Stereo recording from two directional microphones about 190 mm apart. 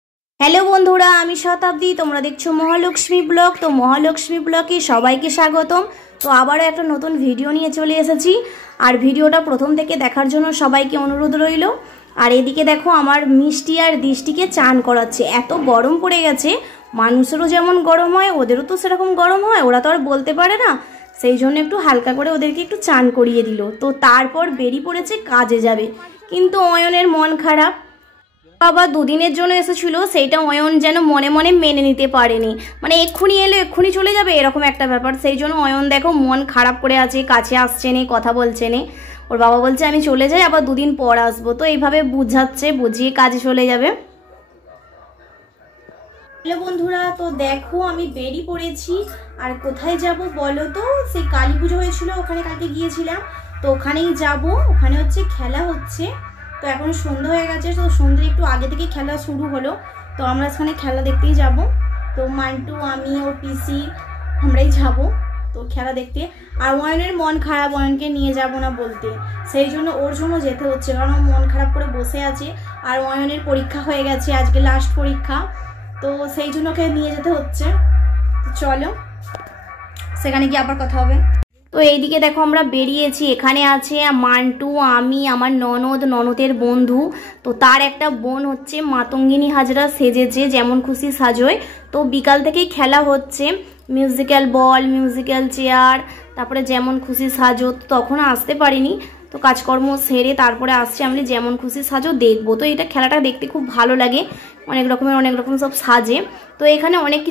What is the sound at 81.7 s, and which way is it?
A woman's voice, 20° left (ahead or behind).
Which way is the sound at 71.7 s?
10° left (ahead or behind).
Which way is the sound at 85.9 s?
10° left (ahead or behind).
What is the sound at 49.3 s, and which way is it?
A woman's voice, 10° left (ahead or behind).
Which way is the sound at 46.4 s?
Centre (ahead or behind).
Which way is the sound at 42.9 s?
15° left (ahead or behind).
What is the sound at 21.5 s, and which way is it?
A woman's voice, 15° left (ahead or behind).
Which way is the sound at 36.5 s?
15° left (ahead or behind).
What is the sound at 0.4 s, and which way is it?
A woman's voice, 20° left (ahead or behind).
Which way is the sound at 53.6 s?
5° left (ahead or behind).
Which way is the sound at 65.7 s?
5° left (ahead or behind).